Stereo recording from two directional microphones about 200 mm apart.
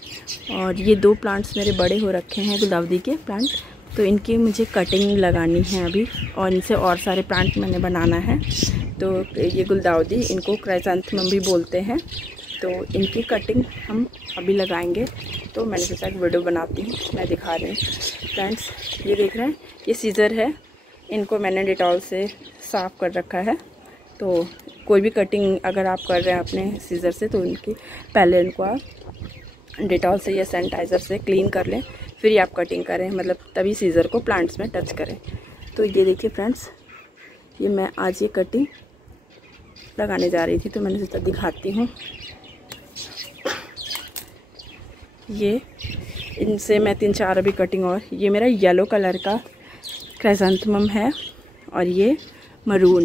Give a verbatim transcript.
और ये दो प्लांट्स मेरे बड़े हो रखे हैं गुलदाउदी के प्लांट, तो इनकी मुझे कटिंग लगानी है अभी, और इनसे और सारे प्लांट मैंने बनाना है। तो ये गुलदाउदी, इनको क्राइसैंथेमम भी बोलते हैं, तो इनकी कटिंग हम अभी लगाएंगे। तो मैंने सोचा एक वीडियो बनाती हूँ, मैं दिखा रही हूँ। फ्रेंड्स ये देख रहे हैं, ये सीज़र है, इनको मैंने डेटॉल से साफ़ कर रखा है। तो कोई भी कटिंग अगर आप कर रहे हैं अपने सीज़र से, तो इनकी पहले इनको आप डेटॉल से या सैनिटाइज़र से क्लीन कर लें, फिर ही आप कटिंग करें, मतलब तभी सीज़र को प्लांट्स में टच करें। तो ये देखिए फ्रेंड्स, ये मैं आज ये कटिंग लगाने जा रही थी, तो मैंने सोचा दिखाती हूँ। ये इनसे मैं तीन चार अभी कटिंग, और ये मेरा येलो कलर का क्राइसैंथेमम है, और ये मरून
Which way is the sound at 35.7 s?
15° left (ahead or behind).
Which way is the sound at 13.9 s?
5° right (ahead or behind).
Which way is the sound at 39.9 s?
10° left (ahead or behind).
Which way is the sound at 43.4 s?
5° right (ahead or behind).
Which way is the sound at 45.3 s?
Centre (ahead or behind).